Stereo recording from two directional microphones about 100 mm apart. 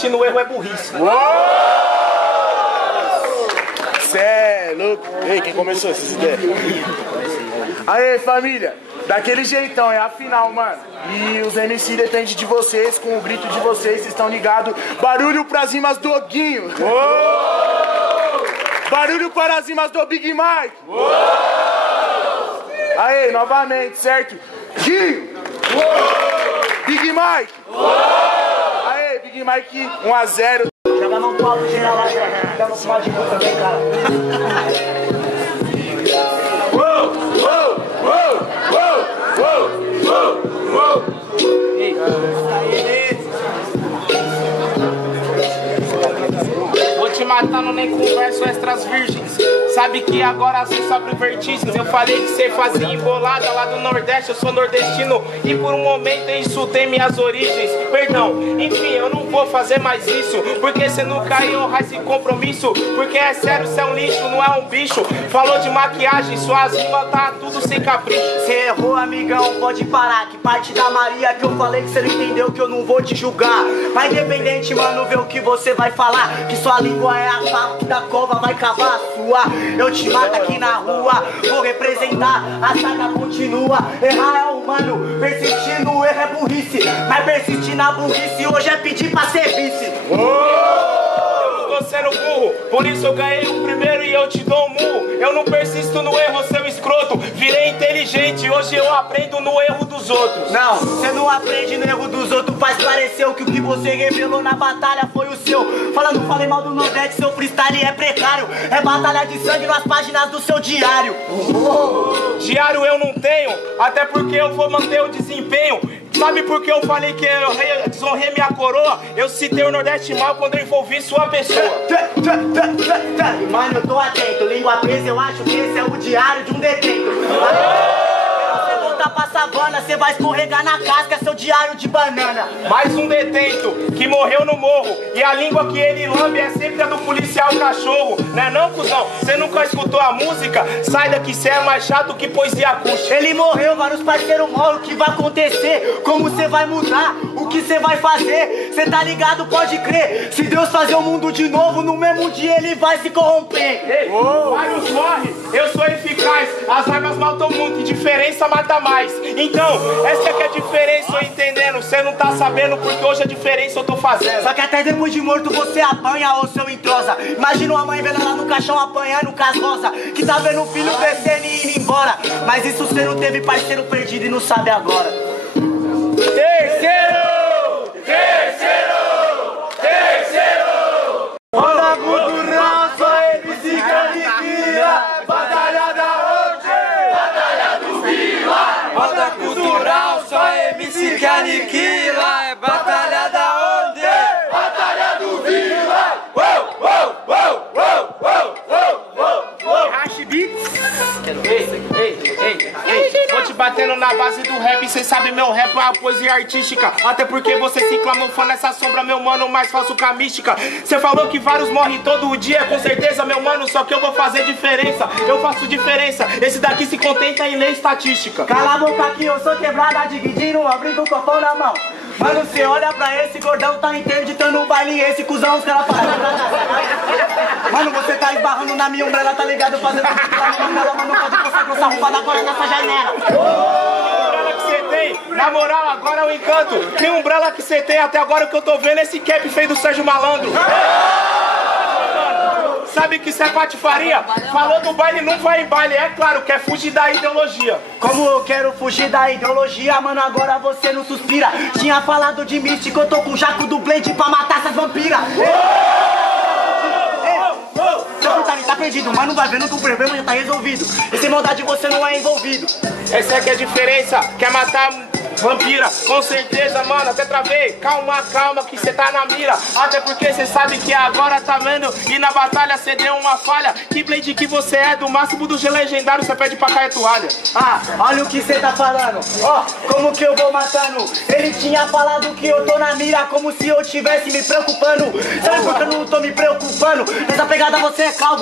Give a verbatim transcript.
No erro é burrice. Cê é louco. Ei, quem começou essas ideias? Aê, família. Daquele jeitão, é a final, mano. E os M C dependem de vocês, com o grito de vocês, vocês estão ligados. Barulho pras rimas do Oguinho. Barulho para as rimas do Big Mike. Aê, novamente, certo? Guinho. Big Mike. Aê, Big Mike, um a zero. Joga não pro alto geral lá, cara. Dá no cima de mim também, cara. Uou, uou, uou, uou, uou, uou. Ei, vou te matando nem com verso extras virgens. Sabe que agora cê sofre vertigens. Eu falei que cê fazia embolada lá do Nordeste. Eu sou nordestino e por um momento eu insultei minhas origens. Perdão, enfim, eu não vou fazer mais isso, porque cê nunca ia honrar esse compromisso. Porque é sério, cê é um lixo, não é um bicho. Falou de maquiagem, suas rimas tá tudo sem capricho. Cê errou, amigão, pode parar. Que parte da Maria que eu falei que cê não entendeu, que eu não vou te julgar. Mas independente, mano, vê o que você vai falar. Que sua língua é a pá que da cova vai cavar a sua. Eu te mato aqui na rua, vou representar, a saga continua. Errar é humano, persistir no erro é burrice. Mas persistir na burrice hoje é pedir pra ser vice. Eu tô sendo burro, por isso eu ganhei o primeiro e eu te dou um murro. Eu não persisto no erro, seu escroto. Virei inteligente, hoje eu aprendo no erro dos outros. Não, você não aprende no erro dos outros. Faz parecer que o que você revelou na batalha foi o seu. Falando, falei mal do Nordeste, seu freestyle é precário. É batalha de sangue nas páginas do seu diário. Oh. Diário eu não tenho, até porque eu vou manter o desempenho. Sabe por que eu falei que eu desonrei minha coroa? Eu citei o Nordeste mal quando eu envolvi sua pessoa. Mano, eu tô atento, língua presa, eu acho que esse é o diário de um detento. Você voltar pra savana, você vai escorregar na casca, seu diário de banana. Mais um detento que morreu no morro, e a língua que ele lambe é sempre a do policial cachorro. Não é não, cuzão? Você nunca escutou a música? Sai daqui, cê é mais chato que poesia acústica. Ele morreu, vários parceiros morrem, o que vai acontecer? Como você vai mudar? O que você vai fazer? Cê tá ligado, pode crer. Se Deus fazer o mundo de novo, no mesmo dia ele vai se corromper. Ei, vários morrem, eu sou eficaz. As armas matam muito, indiferença mata mais. Então, essa é que é a diferença, eu entendendo. Você não tá sabendo porque hoje a diferença eu tô fazendo. Só que até depois de morto você apanha ou seu entrosa. Imagina uma mãe vendo ela no caixão apanhando com as rosas, que tá vendo o filho crescendo e indo embora. Mas isso você não teve parceiro perdido e não sabe agora. Terceiro! Terceiro! Terceiro! Roda cultural, só M C Caniquinha. Batalha da onde? Batalha do Vila. Roda cultural, só M C Caniquinha. É batalha da onde? Batalha do Vila. Uou, uou, uou, uou, uou, uou, uou. Rashi Beats. Ei, ei, ei, ei. Vou te batendo na base do rap, cê sabe meu rap é uma poesia artística. Até porque você se clamufla nessa sombra, meu mano, mais falso que a mística. Cê falou que vários morrem todo dia, com certeza, meu mano, só que eu vou fazer diferença. Eu faço diferença, esse daqui se contenta em ler estatística. Cala a boca que eu sou quebrada, dividindo, abrindo o copão na mão. Mano, cê olha pra esse gordão, tá interditando o baile, esse cuzão, os caras falam. Mano, você tá esbarrando na minha umbrella, tá ligado? Fazendo ela, mano, pode passar com essa roupa da cor nessa janela. Umbrella que cê tem, na moral, agora é o encanto. Que umbrella que cê tem, até agora o que eu tô vendo, esse cap feio do Sérgio Malandro. Sabe que isso é patifaria? Falou do baile, não vai em baile. É claro, quer fugir da ideologia. Como eu quero fugir da ideologia, mano, agora você não suspira. Tinha falado de místico, eu tô com o jaco do Blade pra matar essas vampiras. Seu freestyle tá perdido, mas não vai vendo que o problema já tá resolvido. E sem maldade você não é envolvido. Essa é que é a diferença, quer matar vampira, com certeza, mano, até travei. Calma, calma, que cê tá na mira. Até porque cê sabe que agora tá vendo. E na batalha cê deu uma falha. Que Blade que você é, do máximo do G legendário, cê pede pra cair toalha. Ah, olha o que cê tá falando. Ó, oh, como que eu vou matando? Ele tinha falado que eu tô na mira, como se eu tivesse me preocupando. Sabe por que eu não tô me preocupando? Nessa pegada você é calvo.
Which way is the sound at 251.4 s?
Centre (ahead or behind).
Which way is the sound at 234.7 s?
5° right (ahead or behind).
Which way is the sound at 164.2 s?
15° left (ahead or behind).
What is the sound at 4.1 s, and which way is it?
A man's voice, 20° left (ahead or behind).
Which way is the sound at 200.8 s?
15° left (ahead or behind).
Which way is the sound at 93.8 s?
Centre (ahead or behind).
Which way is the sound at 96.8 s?
Centre (ahead or behind).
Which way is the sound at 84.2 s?
Centre (ahead or behind).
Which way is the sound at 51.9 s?
10° right (ahead or behind).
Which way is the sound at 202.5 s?
15° right (ahead or behind).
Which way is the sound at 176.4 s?
15° right (ahead or behind).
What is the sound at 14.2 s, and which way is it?
Speech, 30° left (ahead or behind).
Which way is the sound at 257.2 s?
5° right (ahead or behind).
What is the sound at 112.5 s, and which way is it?
Speech, centre (ahead or behind).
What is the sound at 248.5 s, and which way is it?
Speech, 5° right (ahead or behind).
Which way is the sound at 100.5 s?
15° left (ahead or behind).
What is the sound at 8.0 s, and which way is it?
A man's voice, 15° left (ahead or behind).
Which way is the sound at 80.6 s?
5° left (ahead or behind).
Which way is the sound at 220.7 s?
20° left (ahead or behind).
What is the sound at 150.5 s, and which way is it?
A man's voice, centre (ahead or behind).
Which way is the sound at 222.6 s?
10° left (ahead or behind).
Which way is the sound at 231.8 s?
10° right (ahead or behind).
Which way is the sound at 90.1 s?
25° right (ahead or behind).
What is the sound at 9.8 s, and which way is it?
Speech, 35° left (ahead or behind).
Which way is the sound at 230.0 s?
25° right (ahead or behind).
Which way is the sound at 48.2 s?
5° right (ahead or behind).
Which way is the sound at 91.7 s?
Centre (ahead or behind).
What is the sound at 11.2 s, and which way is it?
A man's voice, 20° left (ahead or behind).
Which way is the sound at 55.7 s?
5° right (ahead or behind).